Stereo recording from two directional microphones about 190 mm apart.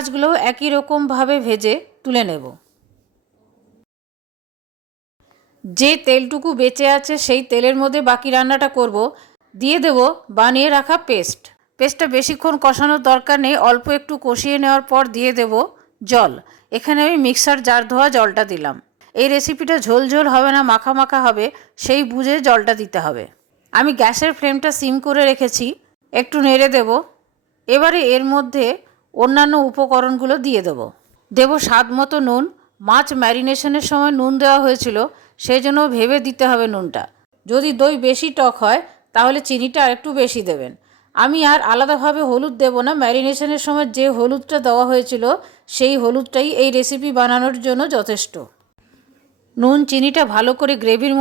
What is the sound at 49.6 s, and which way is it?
Speech, 30° right (ahead or behind).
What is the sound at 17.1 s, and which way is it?
A woman's voice, 40° right (ahead or behind).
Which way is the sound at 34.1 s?
40° right (ahead or behind).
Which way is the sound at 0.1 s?
35° right (ahead or behind).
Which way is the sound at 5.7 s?
40° right (ahead or behind).